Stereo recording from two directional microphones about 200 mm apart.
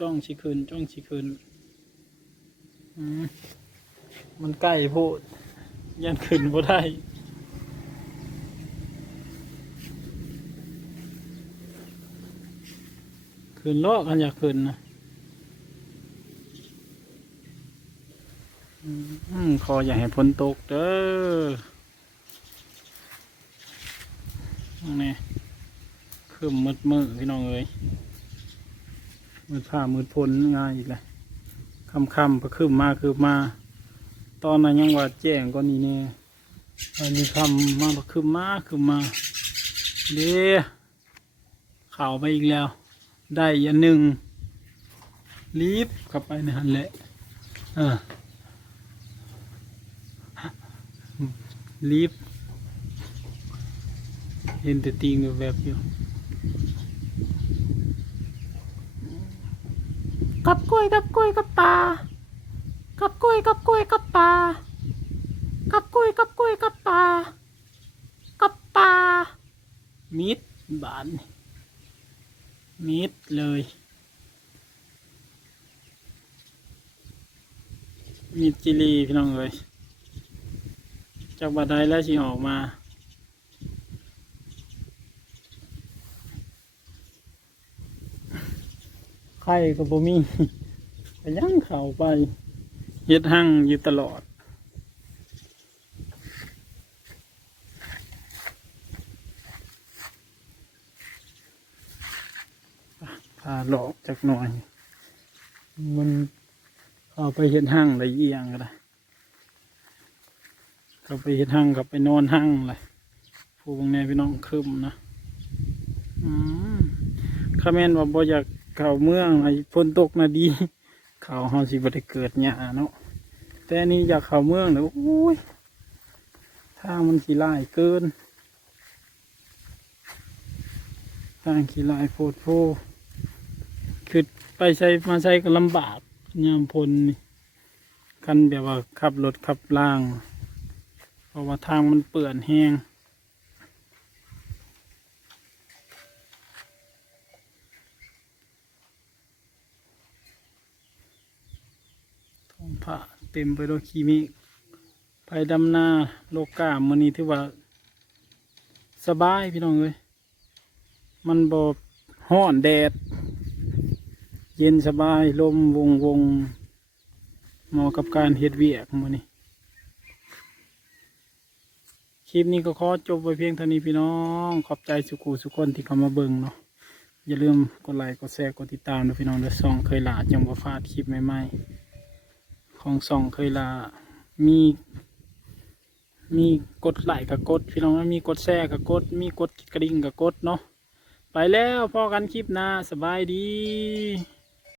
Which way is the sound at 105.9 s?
10° right (ahead or behind).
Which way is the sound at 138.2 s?
5° right (ahead or behind).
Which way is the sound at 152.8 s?
5° left (ahead or behind).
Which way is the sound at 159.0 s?
5° left (ahead or behind).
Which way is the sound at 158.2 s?
50° right (ahead or behind).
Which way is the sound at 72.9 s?
Centre (ahead or behind).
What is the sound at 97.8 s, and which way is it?
Wild animals, 15° right (ahead or behind).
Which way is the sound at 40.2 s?
Centre (ahead or behind).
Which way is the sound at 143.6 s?
10° right (ahead or behind).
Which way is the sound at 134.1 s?
5° right (ahead or behind).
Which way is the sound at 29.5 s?
15° right (ahead or behind).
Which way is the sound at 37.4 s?
Centre (ahead or behind).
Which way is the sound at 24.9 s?
Centre (ahead or behind).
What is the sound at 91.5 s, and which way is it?
Speech, 25° left (ahead or behind).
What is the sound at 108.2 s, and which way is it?
Speech, 10° right (ahead or behind).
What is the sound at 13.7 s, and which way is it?
Speech, 5° left (ahead or behind).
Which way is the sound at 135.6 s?
20° left (ahead or behind).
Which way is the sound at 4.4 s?
10° right (ahead or behind).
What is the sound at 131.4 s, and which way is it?
Speech, 15° right (ahead or behind).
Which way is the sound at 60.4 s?
Centre (ahead or behind).